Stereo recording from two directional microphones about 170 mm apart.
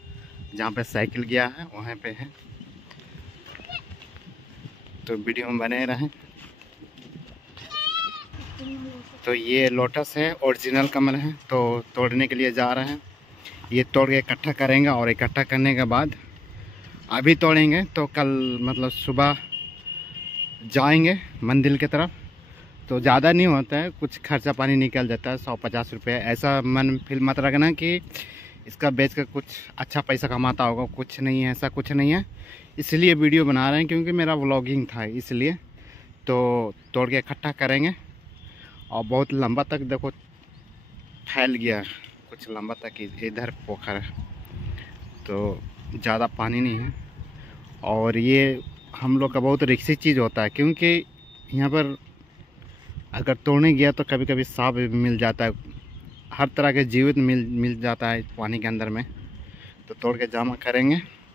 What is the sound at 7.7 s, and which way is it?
Goat, 25° right (ahead or behind).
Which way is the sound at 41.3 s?
10° right (ahead or behind).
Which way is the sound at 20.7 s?
5° right (ahead or behind).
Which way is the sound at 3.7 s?
75° right (ahead or behind).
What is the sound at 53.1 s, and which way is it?
Speech, 15° right (ahead or behind).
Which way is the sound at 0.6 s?
Centre (ahead or behind).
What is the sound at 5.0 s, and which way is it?
Speech, centre (ahead or behind).